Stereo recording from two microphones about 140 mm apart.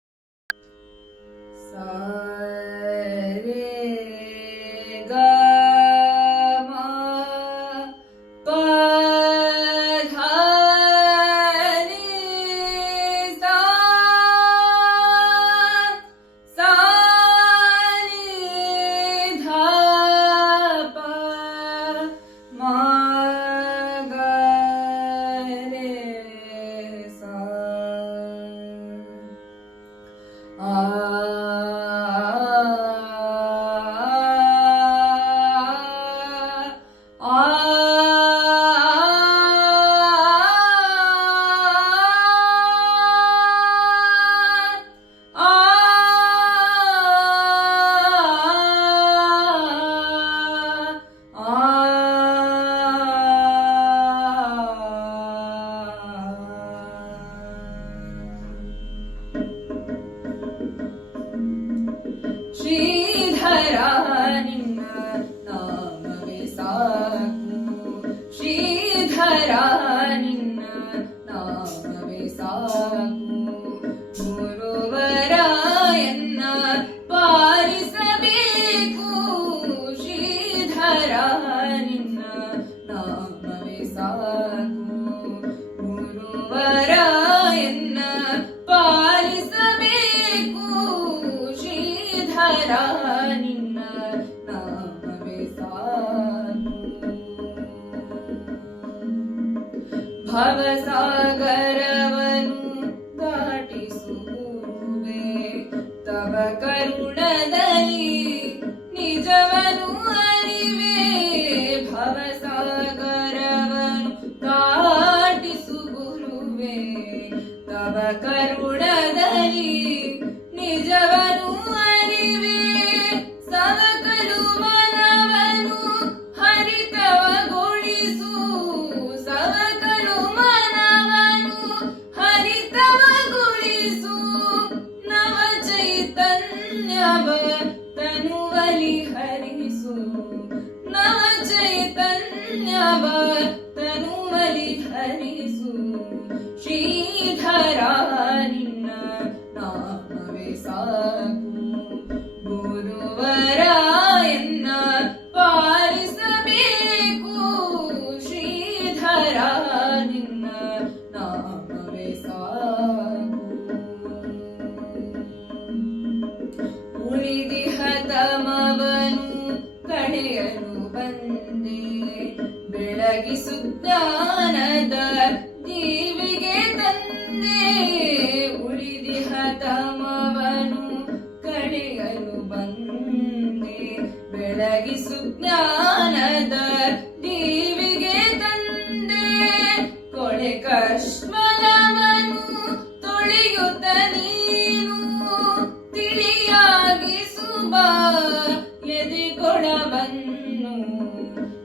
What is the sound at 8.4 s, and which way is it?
Female singing, 10° right (ahead or behind).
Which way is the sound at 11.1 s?
10° right (ahead or behind).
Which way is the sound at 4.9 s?
10° right (ahead or behind).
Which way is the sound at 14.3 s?
10° right (ahead or behind).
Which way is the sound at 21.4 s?
10° right (ahead or behind).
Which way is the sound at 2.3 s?
10° right (ahead or behind).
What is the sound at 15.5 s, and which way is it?
Music, 10° right (ahead or behind).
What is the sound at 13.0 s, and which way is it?
Female singing, 10° right (ahead or behind).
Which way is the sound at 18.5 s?
10° right (ahead or behind).